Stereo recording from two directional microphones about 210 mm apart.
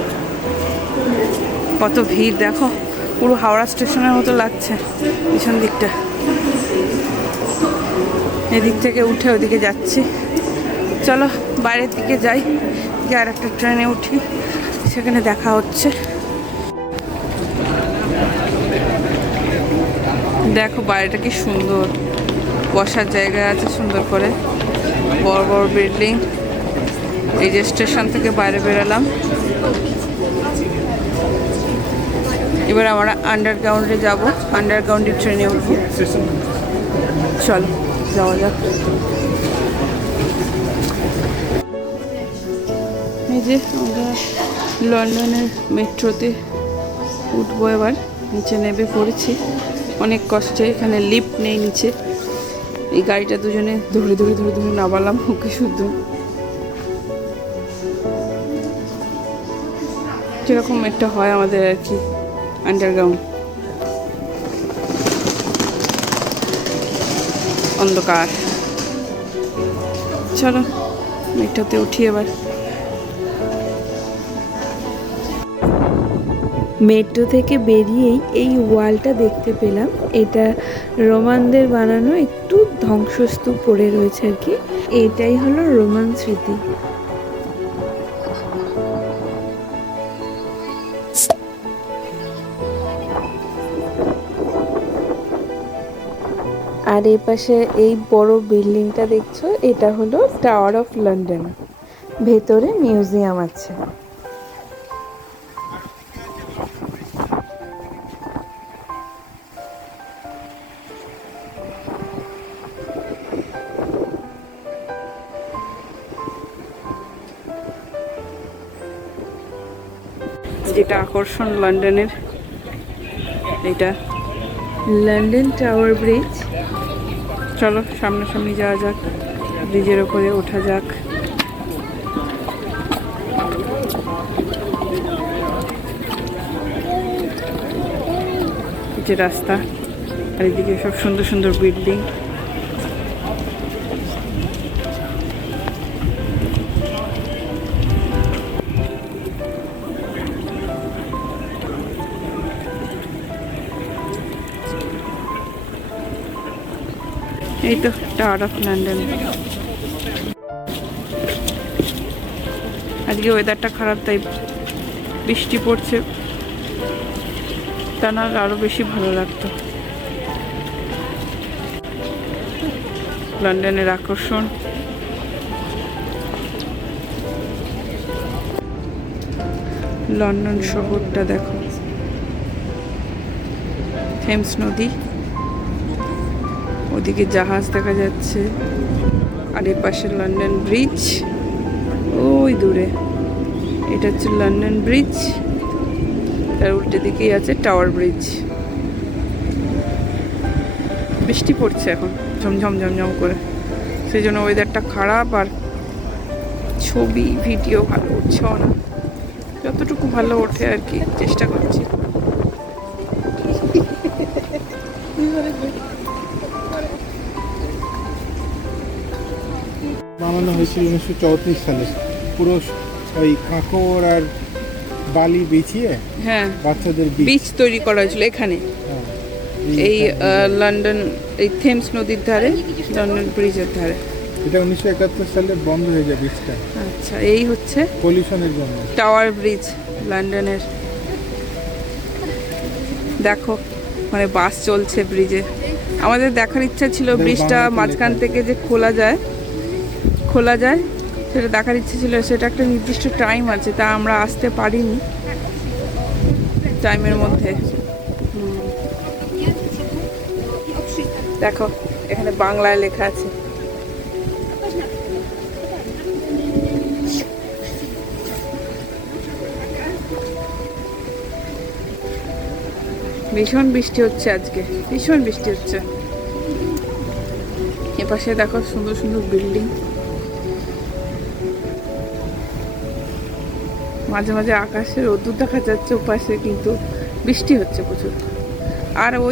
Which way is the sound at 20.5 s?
5° right (ahead or behind).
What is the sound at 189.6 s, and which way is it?
Speech, centre (ahead or behind).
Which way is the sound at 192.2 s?
5° right (ahead or behind).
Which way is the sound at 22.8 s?
Centre (ahead or behind).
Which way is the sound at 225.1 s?
45° left (ahead or behind).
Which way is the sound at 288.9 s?
Centre (ahead or behind).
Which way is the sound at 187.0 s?
5° right (ahead or behind).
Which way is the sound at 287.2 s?
5° right (ahead or behind).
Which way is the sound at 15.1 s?
10° right (ahead or behind).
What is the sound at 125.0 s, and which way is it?
Speech, centre (ahead or behind).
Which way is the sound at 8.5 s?
20° right (ahead or behind).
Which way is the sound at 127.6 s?
Centre (ahead or behind).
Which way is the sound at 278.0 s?
Centre (ahead or behind).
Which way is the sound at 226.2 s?
Centre (ahead or behind).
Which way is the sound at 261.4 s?
5° right (ahead or behind).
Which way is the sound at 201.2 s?
5° right (ahead or behind).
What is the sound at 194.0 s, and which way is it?
Speech, 5° right (ahead or behind).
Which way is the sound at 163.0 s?
10° left (ahead or behind).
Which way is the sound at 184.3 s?
5° right (ahead or behind).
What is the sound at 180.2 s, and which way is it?
Speech, 5° right (ahead or behind).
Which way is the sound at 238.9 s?
Centre (ahead or behind).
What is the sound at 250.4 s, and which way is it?
A woman's voice, 5° right (ahead or behind).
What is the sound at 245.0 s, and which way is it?
A woman's voice, centre (ahead or behind).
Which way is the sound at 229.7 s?
Centre (ahead or behind).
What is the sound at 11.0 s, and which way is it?
A woman's voice, 5° right (ahead or behind).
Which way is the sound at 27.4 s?
Centre (ahead or behind).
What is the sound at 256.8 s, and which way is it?
A woman's voice, centre (ahead or behind).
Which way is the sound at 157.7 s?
Centre (ahead or behind).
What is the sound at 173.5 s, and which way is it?
Speech, centre (ahead or behind).